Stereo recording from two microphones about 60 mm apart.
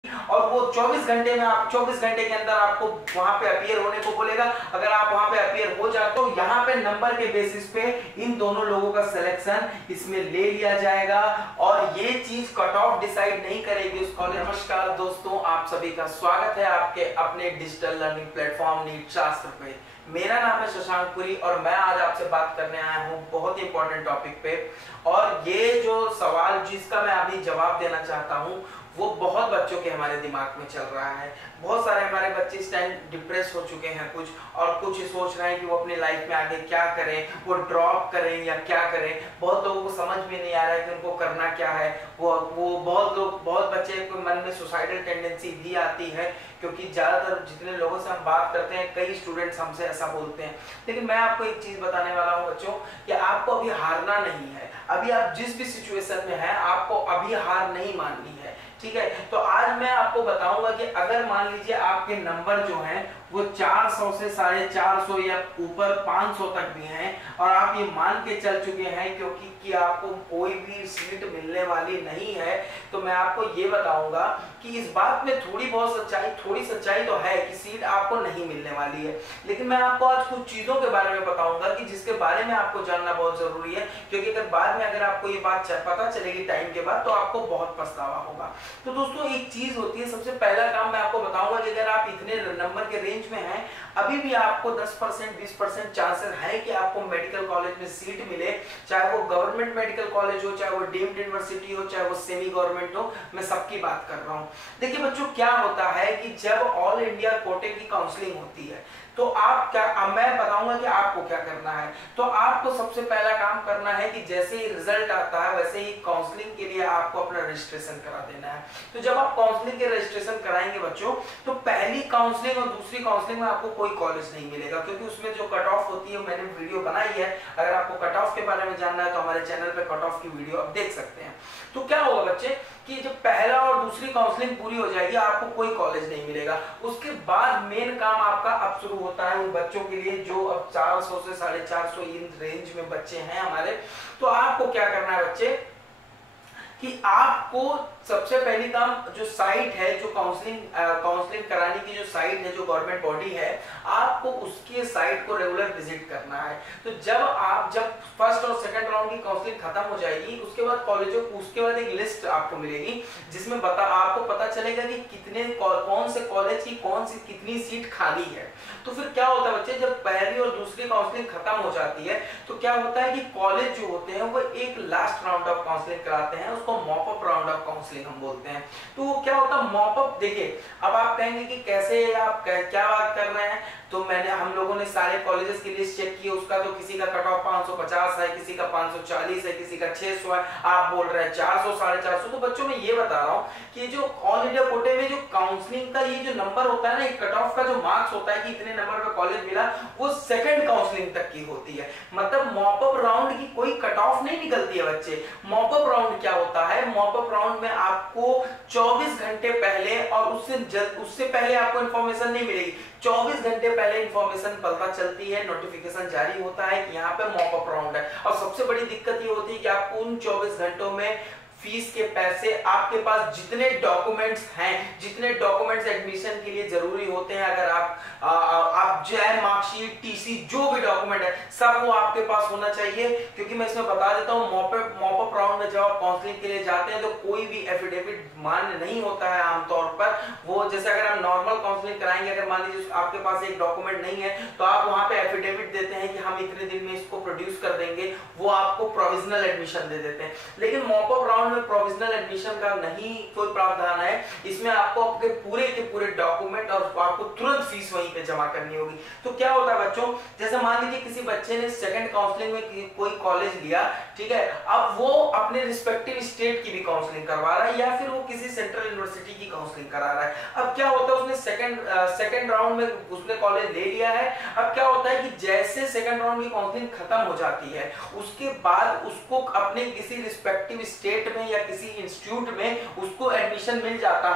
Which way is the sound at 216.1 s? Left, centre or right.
Centre.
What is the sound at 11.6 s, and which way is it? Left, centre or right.
Speech, centre.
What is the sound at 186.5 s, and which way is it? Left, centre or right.
Speech, centre.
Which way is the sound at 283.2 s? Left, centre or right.
Centre.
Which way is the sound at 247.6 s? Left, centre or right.
Centre.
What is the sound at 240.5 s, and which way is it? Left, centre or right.
A man's voice, centre.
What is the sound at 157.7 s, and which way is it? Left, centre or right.
Speech, centre.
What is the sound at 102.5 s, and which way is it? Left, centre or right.
Speech, centre.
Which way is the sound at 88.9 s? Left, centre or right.
Centre.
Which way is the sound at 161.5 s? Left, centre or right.
Centre.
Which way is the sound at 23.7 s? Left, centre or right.
Centre.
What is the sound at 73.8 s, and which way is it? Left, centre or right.
Speech, centre.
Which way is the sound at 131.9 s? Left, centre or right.
Centre.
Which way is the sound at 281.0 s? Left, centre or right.
Centre.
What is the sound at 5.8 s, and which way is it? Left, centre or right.
Speech, centre.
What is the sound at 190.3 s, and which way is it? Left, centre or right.
Speech, right.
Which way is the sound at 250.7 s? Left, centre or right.
Centre.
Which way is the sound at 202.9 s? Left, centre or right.
Centre.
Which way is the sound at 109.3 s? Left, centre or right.
Centre.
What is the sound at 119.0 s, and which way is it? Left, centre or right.
Speech, centre.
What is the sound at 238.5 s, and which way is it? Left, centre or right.
A man's voice, centre.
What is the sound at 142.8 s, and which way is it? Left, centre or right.
Speech, centre.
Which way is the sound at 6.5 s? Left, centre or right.
Centre.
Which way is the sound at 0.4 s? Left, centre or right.
Centre.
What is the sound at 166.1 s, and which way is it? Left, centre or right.
Speech, centre.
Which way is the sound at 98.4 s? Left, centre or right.
Centre.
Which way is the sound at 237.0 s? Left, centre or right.
Centre.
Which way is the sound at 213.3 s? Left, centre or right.
Centre.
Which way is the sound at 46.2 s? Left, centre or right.
Centre.